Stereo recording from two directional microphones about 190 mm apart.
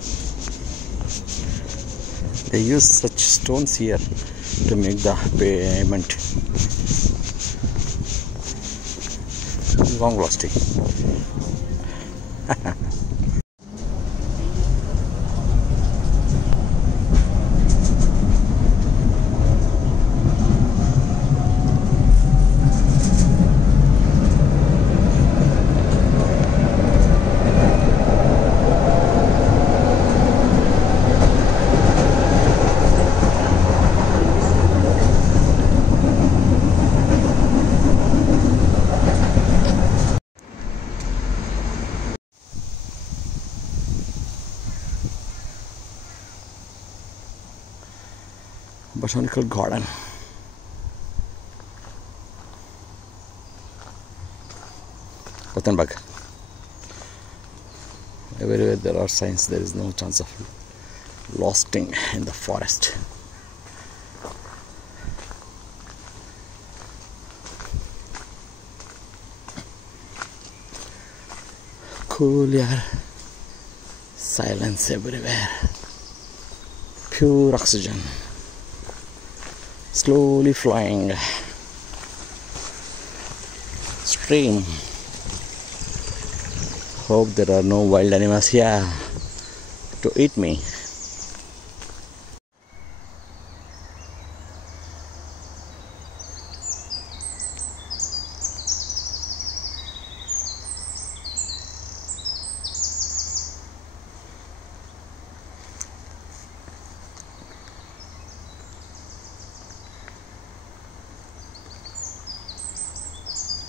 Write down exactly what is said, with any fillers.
They use such stones here to make the payment. Long lasting. Botanical garden. Ratan-Bagh. Everywhere there are signs, there is no chance of losting in the forest. Cool air, silence everywhere, pure oxygen. Slowly flying stream. Hope there are no wild animals here to eat me.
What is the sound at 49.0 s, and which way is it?
Speech, 15° left (ahead or behind).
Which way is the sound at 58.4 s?
Centre (ahead or behind).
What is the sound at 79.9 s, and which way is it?
Speech, 5° left (ahead or behind).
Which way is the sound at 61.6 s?
Centre (ahead or behind).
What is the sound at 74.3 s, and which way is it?
Speech, 10° left (ahead or behind).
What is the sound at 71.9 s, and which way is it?
Speech, 5° left (ahead or behind).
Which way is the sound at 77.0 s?
10° left (ahead or behind).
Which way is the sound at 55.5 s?
5° left (ahead or behind).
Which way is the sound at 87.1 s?
Centre (ahead or behind).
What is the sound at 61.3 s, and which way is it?
Speech, 15° left (ahead or behind).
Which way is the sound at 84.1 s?
5° right (ahead or behind).